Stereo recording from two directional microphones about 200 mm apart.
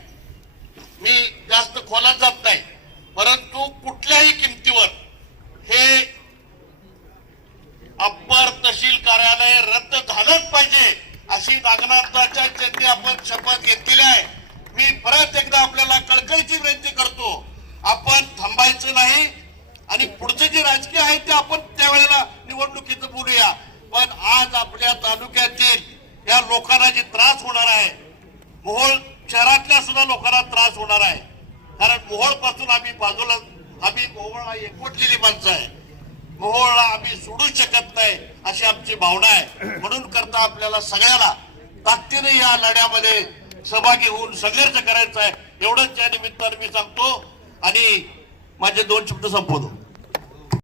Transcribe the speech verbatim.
मी जास्त खोलात जात नाही, परंतु कुठल्याही किमतीवर हे अप्पर तहसील कार्यालय रद्द झालंच पाहिजे अशी नागनाथाच्या चरणी आपण शपथ घेतलेली आहे. मी परत एकदा आपल्याला कळकळीची विनंती करतो, आपण थांबायचं नाही आणि पुढचं जे राजकीय आहे ते आपण त्यावेळेला निवडणुकीचं बोलूया. पण आज आपल्या तालुक्यातील या लोकांना जे त्रास होणार आहे, मोहोळ शहरातल्या सुद्धा लोकांना त्रास होणार आहे. कारण मोहोळ पासून आम्ही बाजूला, आम्ही मोहोळला एकवटलेली माणसं आहे, मोहोळला आम्ही सोडू शकत नाही अशी आमची भावना आहे. म्हणून करता आपल्याला सगळ्याला ताकदीने या लढ्यामध्ये सहभागी होऊन संघर्ष करायचा आहे, एवढंच या निमित्ताने मी सांगतो आणि माझे दोन शब्द संपवतो.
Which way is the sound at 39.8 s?
20° left (ahead or behind).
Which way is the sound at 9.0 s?
20° left (ahead or behind).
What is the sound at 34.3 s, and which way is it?
A man's voice, 20° left (ahead or behind).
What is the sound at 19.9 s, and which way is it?
A man's voice, 20° left (ahead or behind).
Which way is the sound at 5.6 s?
20° left (ahead or behind).